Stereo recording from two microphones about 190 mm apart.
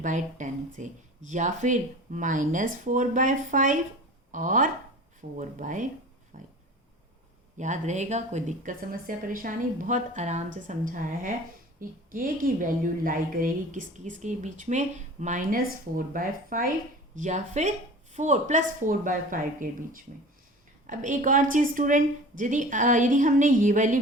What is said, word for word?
By ten से, या फिर माइनस फोर बाय फाइव और फोर बाय फाइव। याद रहेगा, कोई दिक्कत समस्या परेशानी, बहुत आराम से समझाया है कि के की वैल्यू लाई करेगी किसकी किसके बीच में, माइनस फोर बाय फाइव या फिर four plus four by five के बीच में। अब एक और चीज़ स्टूडेंट, यदि यदि हमने ये वाली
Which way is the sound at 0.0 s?
40° right (ahead or behind).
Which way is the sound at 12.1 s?
45° right (ahead or behind).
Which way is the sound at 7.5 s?
40° right (ahead or behind).